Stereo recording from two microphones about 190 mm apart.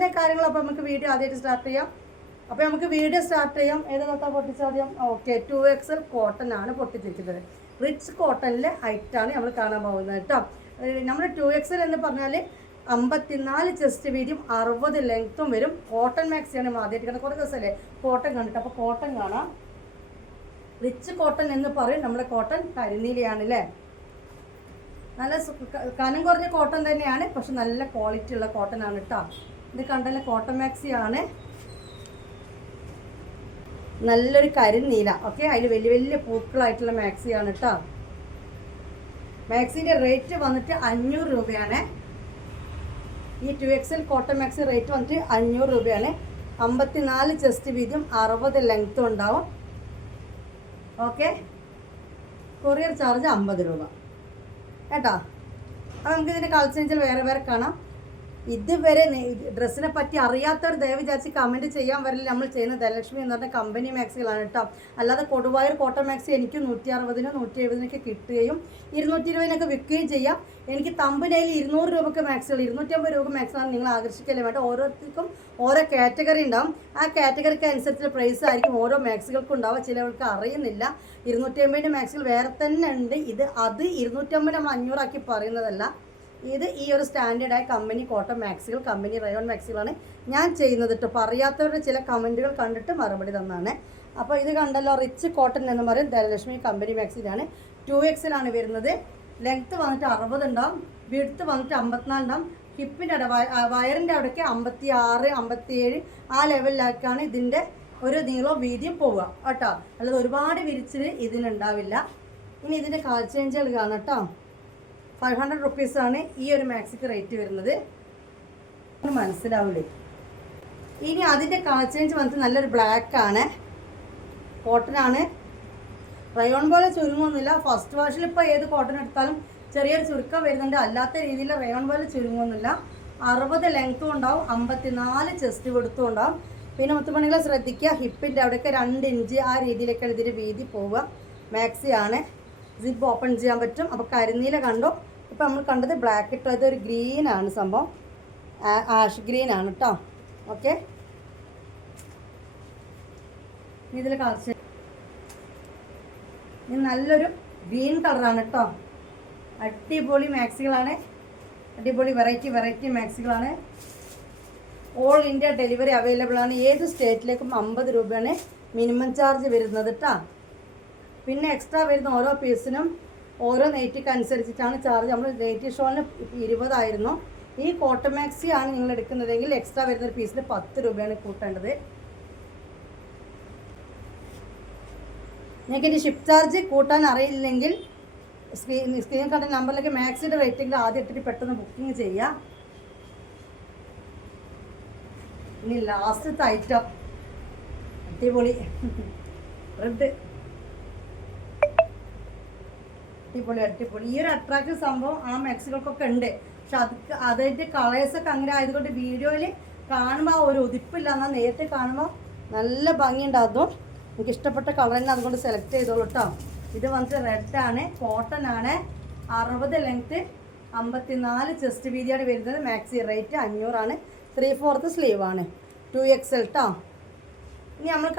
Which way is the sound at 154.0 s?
10° right (ahead or behind).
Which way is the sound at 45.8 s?
20° right (ahead or behind).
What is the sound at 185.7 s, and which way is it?
A woman's voice, 20° right (ahead or behind).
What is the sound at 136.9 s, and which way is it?
A woman's voice, 20° right (ahead or behind).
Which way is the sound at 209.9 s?
10° right (ahead or behind).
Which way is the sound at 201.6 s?
5° left (ahead or behind).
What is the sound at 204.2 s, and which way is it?
A woman's voice, 10° right (ahead or behind).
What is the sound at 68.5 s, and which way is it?
A woman's voice, 20° right (ahead or behind).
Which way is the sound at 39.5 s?
15° right (ahead or behind).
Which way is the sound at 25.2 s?
15° right (ahead or behind).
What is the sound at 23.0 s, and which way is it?
A woman's voice, 10° right (ahead or behind).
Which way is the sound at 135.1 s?
10° right (ahead or behind).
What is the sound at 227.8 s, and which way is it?
A woman's voice, 15° right (ahead or behind).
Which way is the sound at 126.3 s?
20° right (ahead or behind).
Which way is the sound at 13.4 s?
15° right (ahead or behind).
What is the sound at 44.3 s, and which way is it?
A woman's voice, 20° right (ahead or behind).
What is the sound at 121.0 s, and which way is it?
A woman's voice, 15° right (ahead or behind).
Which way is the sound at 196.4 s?
10° right (ahead or behind).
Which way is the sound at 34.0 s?
20° right (ahead or behind).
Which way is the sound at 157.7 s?
10° right (ahead or behind).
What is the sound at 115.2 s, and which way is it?
A woman's voice, 15° right (ahead or behind).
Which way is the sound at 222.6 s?
15° right (ahead or behind).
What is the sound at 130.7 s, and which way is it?
A woman's voice, 15° right (ahead or behind).